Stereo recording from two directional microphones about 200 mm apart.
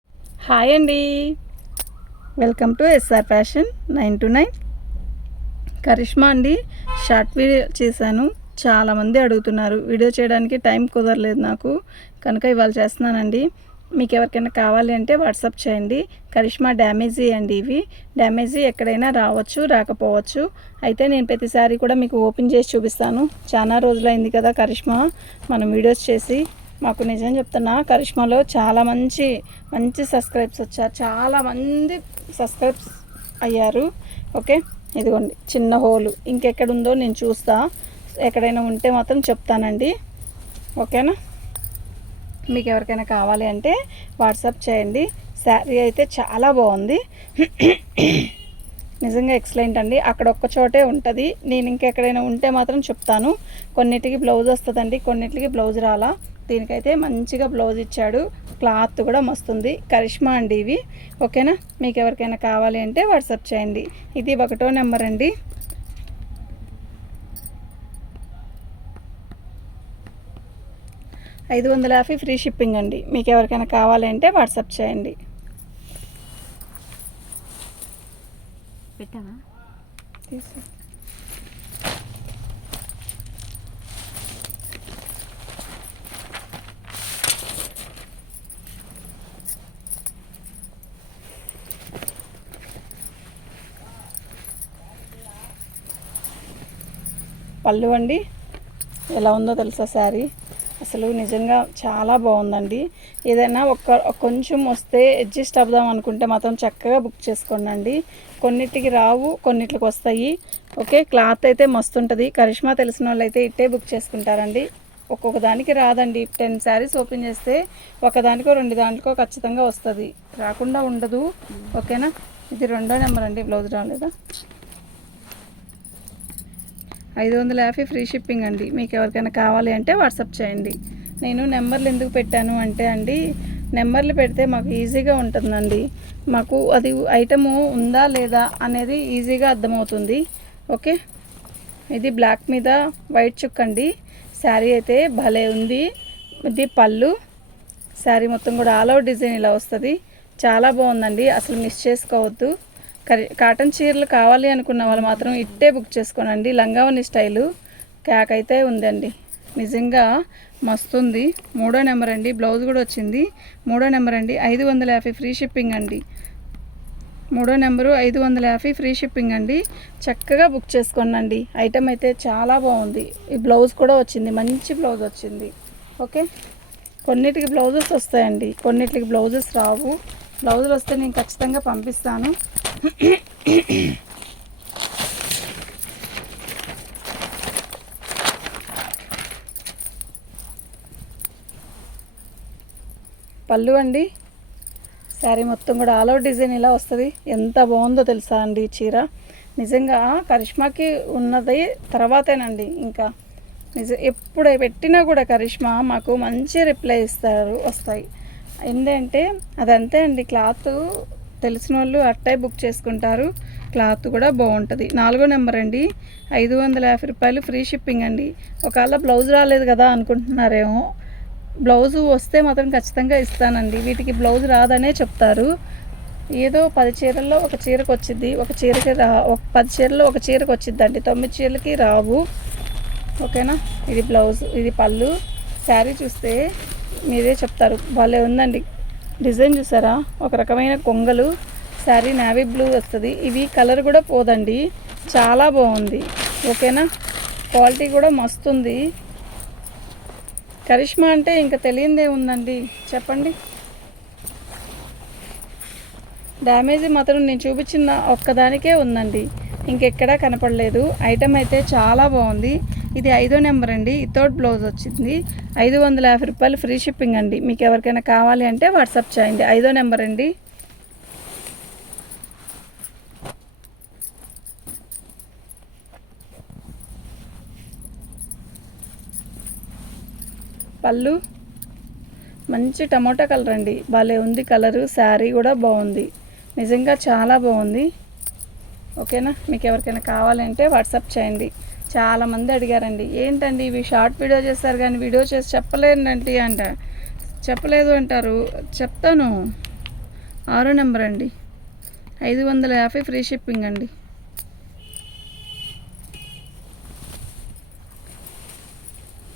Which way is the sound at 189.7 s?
50° right (ahead or behind).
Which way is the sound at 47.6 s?
35° right (ahead or behind).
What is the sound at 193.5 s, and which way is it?
Speech, 45° right (ahead or behind).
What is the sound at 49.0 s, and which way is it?
Speech, 35° right (ahead or behind).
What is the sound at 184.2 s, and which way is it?
Crackle, 25° right (ahead or behind).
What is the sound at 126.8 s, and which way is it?
Speech, 55° right (ahead or behind).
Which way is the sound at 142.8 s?
50° right (ahead or behind).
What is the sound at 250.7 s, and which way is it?
Speech, 45° right (ahead or behind).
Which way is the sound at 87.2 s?
30° left (ahead or behind).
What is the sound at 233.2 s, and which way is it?
Speech, 55° right (ahead or behind).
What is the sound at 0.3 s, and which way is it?
Speech, 30° right (ahead or behind).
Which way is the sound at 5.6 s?
40° right (ahead or behind).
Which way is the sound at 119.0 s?
50° right (ahead or behind).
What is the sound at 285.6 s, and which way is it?
Speech, 45° right (ahead or behind).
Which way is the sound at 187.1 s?
20° right (ahead or behind).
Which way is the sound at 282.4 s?
50° right (ahead or behind).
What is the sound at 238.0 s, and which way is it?
Speech, 45° right (ahead or behind).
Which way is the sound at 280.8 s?
50° right (ahead or behind).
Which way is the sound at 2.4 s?
40° right (ahead or behind).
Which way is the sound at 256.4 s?
45° right (ahead or behind).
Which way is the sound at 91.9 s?
45° right (ahead or behind).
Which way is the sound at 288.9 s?
50° right (ahead or behind).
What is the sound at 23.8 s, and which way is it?
Speech, 35° right (ahead or behind).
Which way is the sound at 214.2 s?
50° right (ahead or behind).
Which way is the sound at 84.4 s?
10° right (ahead or behind).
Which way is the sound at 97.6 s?
35° right (ahead or behind).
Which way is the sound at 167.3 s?
55° right (ahead or behind).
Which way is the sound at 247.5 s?
45° right (ahead or behind).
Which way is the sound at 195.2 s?
45° right (ahead or behind).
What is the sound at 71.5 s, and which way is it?
A woman's voice, 45° right (ahead or behind).